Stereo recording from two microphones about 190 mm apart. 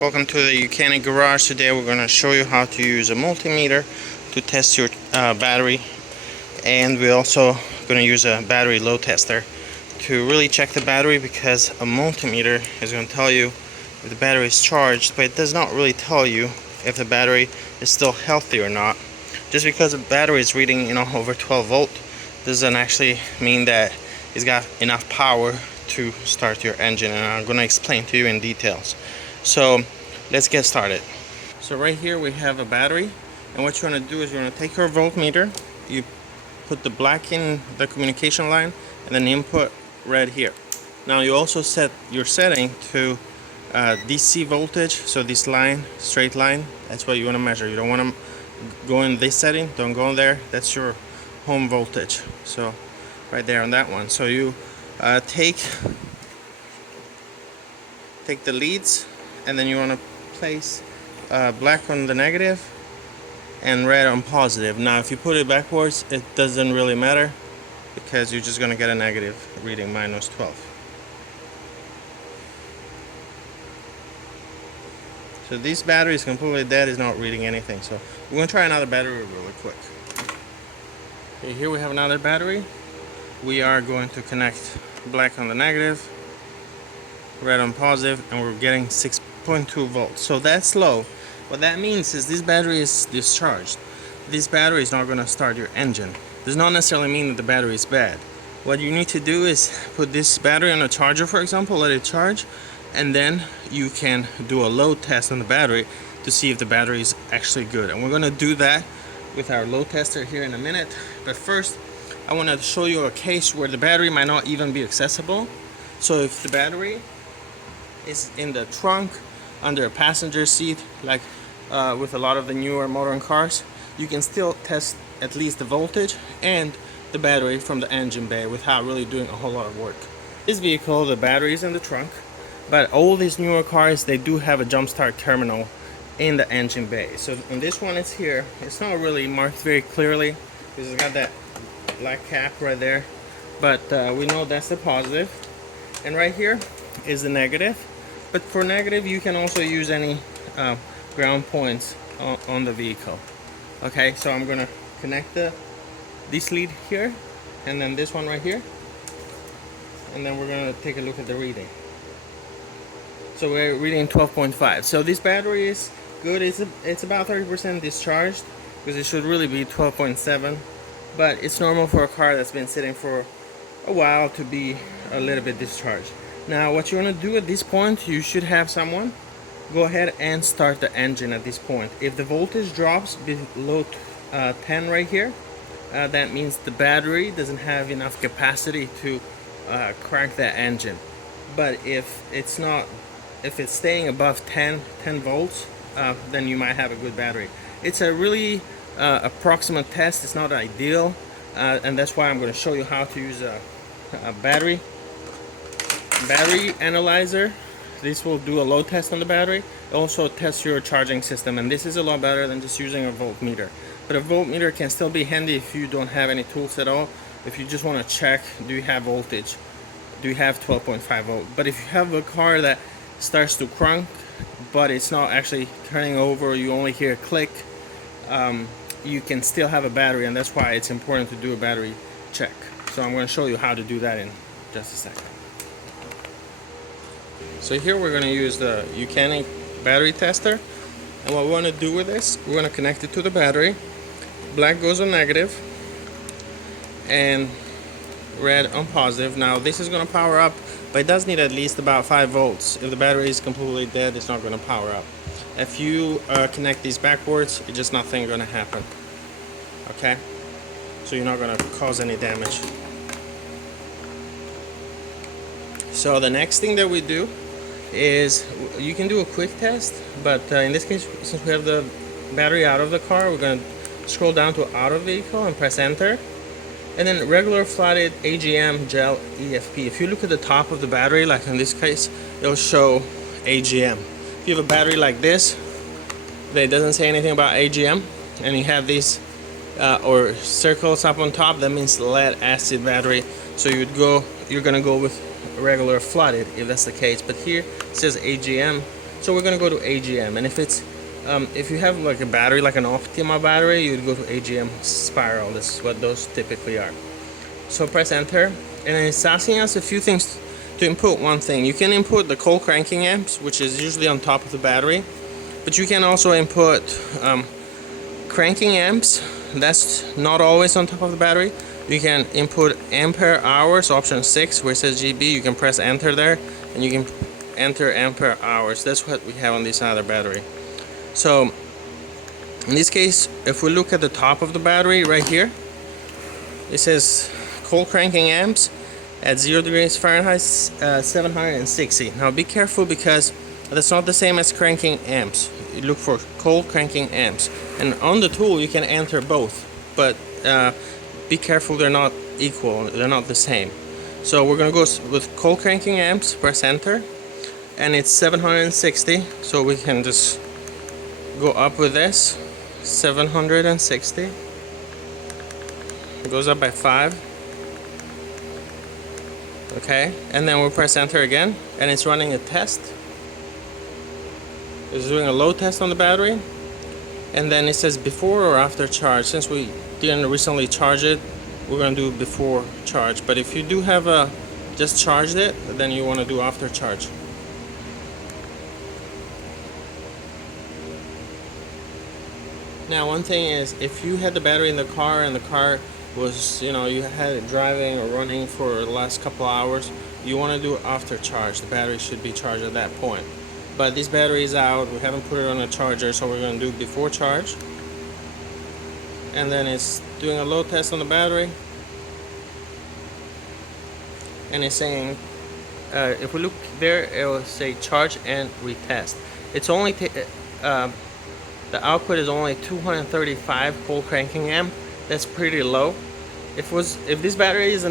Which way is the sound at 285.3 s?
45° right (ahead or behind).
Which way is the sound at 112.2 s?
40° right (ahead or behind).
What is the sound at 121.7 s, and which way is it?
Speech, 20° right (ahead or behind).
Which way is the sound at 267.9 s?
65° right (ahead or behind).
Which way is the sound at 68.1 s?
60° right (ahead or behind).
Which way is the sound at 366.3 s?
45° right (ahead or behind).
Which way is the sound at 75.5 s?
60° right (ahead or behind).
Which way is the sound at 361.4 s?
50° right (ahead or behind).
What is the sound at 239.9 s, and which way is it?
Speech, 55° right (ahead or behind).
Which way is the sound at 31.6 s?
35° right (ahead or behind).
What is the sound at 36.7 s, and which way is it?
Speech, 30° right (ahead or behind).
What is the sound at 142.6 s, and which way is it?
Speech, 60° left (ahead or behind).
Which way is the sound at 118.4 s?
35° right (ahead or behind).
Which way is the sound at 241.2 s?
40° right (ahead or behind).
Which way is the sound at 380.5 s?
30° right (ahead or behind).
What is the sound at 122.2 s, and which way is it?
Speech, 10° right (ahead or behind).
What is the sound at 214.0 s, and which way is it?
Speech, 60° left (ahead or behind).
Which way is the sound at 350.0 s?
50° right (ahead or behind).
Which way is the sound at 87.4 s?
65° right (ahead or behind).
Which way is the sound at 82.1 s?
65° right (ahead or behind).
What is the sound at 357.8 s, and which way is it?
Speech, 60° right (ahead or behind).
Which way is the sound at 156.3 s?
60° left (ahead or behind).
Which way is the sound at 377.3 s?
30° right (ahead or behind).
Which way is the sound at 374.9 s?
30° right (ahead or behind).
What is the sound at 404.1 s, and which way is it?
Speech, 30° right (ahead or behind).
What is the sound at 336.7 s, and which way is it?
Speech, 45° right (ahead or behind).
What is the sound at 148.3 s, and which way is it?
Speech, 60° left (ahead or behind).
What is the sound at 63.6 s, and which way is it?
Speech, 65° right (ahead or behind).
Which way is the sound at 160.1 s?
50° left (ahead or behind).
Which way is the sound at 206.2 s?
65° left (ahead or behind).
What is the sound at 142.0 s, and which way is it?
Speech, 55° left (ahead or behind).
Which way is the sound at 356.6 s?
50° right (ahead or behind).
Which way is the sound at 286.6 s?
35° right (ahead or behind).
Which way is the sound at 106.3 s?
45° right (ahead or behind).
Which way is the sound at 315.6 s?
50° right (ahead or behind).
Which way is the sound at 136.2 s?
65° left (ahead or behind).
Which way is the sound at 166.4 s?
50° left (ahead or behind).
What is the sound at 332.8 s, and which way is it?
Speech, 50° right (ahead or behind).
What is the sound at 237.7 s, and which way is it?
Speech, 45° right (ahead or behind).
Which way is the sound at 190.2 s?
60° left (ahead or behind).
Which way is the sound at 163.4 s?
50° left (ahead or behind).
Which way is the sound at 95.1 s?
60° right (ahead or behind).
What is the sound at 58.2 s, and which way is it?
Speech, 50° right (ahead or behind).